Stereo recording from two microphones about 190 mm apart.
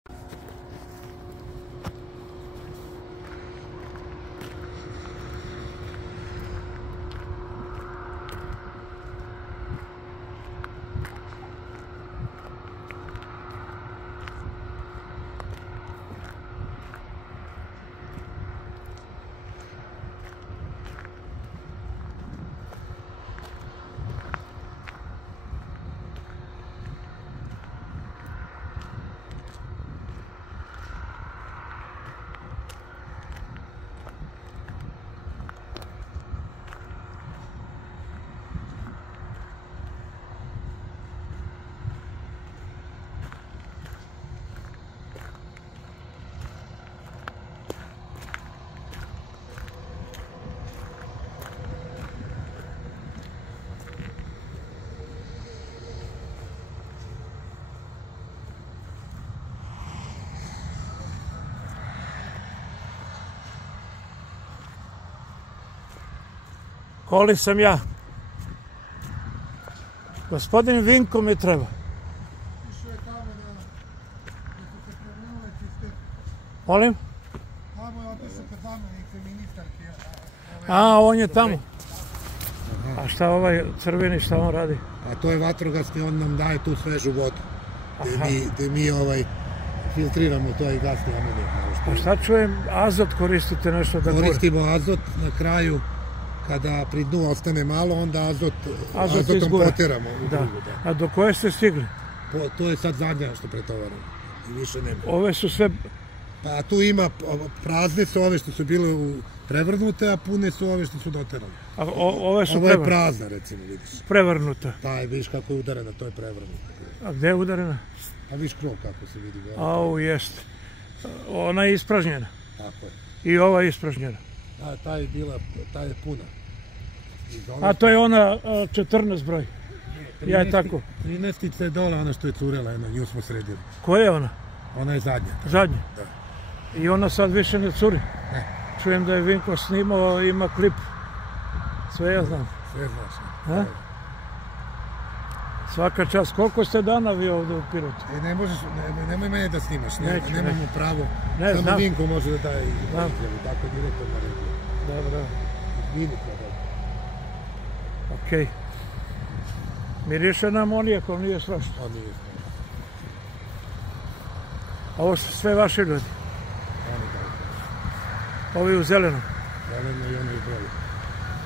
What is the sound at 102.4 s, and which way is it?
Speech, 60° right (ahead or behind).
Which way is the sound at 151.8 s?
40° right (ahead or behind).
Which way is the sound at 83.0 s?
15° right (ahead or behind).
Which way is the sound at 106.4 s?
60° right (ahead or behind).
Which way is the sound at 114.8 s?
50° right (ahead or behind).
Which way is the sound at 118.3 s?
60° right (ahead or behind).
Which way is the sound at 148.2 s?
70° right (ahead or behind).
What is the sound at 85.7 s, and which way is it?
Speech, 60° right (ahead or behind).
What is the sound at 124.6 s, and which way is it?
Speech, 30° right (ahead or behind).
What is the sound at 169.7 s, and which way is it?
A man's voice, 55° right (ahead or behind).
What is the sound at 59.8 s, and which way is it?
Vehicle, 40° right (ahead or behind).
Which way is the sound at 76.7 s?
20° right (ahead or behind).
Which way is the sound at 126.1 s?
50° right (ahead or behind).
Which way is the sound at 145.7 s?
15° right (ahead or behind).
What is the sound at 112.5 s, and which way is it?
Speech, 60° right (ahead or behind).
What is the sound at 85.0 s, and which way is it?
Speech, 60° right (ahead or behind).